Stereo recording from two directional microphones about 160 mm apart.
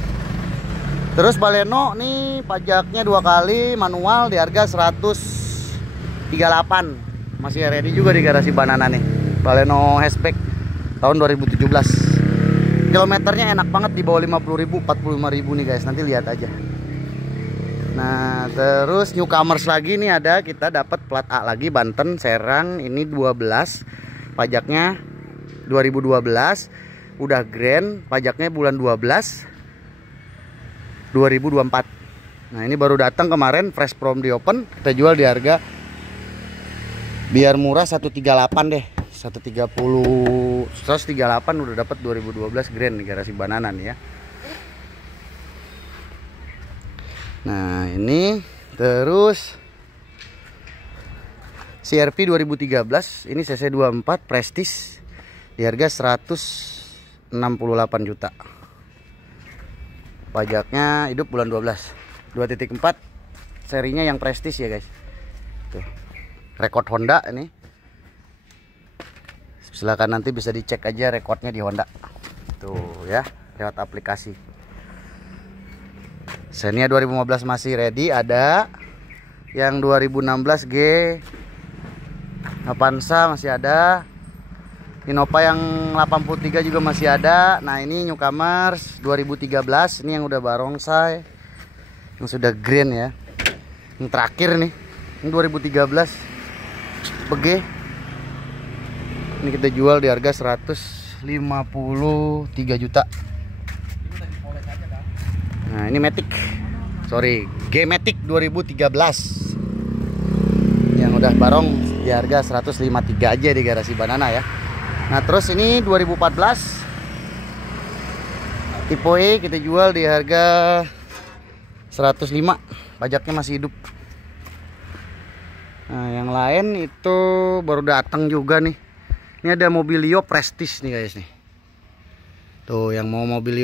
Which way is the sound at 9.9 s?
15° right (ahead or behind).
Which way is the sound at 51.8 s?
20° right (ahead or behind).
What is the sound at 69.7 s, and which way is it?
Speech, 35° right (ahead or behind).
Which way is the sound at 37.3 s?
50° right (ahead or behind).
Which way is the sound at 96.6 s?
40° right (ahead or behind).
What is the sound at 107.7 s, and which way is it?
Speech, 40° right (ahead or behind).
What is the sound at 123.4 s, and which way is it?
Speech, 20° right (ahead or behind).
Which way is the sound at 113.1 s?
25° right (ahead or behind).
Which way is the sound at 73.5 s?
15° right (ahead or behind).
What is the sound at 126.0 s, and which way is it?
Speech, 40° right (ahead or behind).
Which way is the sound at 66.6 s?
25° right (ahead or behind).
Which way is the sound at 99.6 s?
30° right (ahead or behind).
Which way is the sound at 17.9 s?
20° right (ahead or behind).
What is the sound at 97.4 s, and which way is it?
Speech, 15° right (ahead or behind).